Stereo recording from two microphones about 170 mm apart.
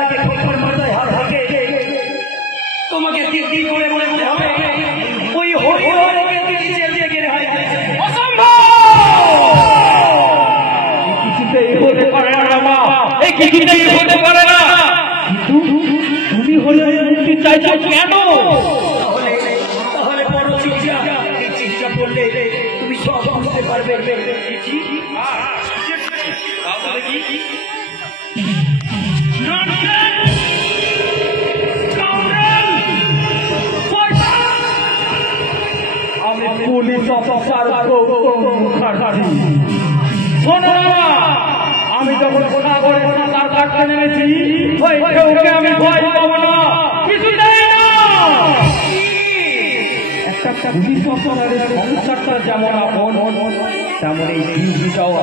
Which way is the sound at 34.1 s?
55° left (ahead or behind).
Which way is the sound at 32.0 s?
55° left (ahead or behind).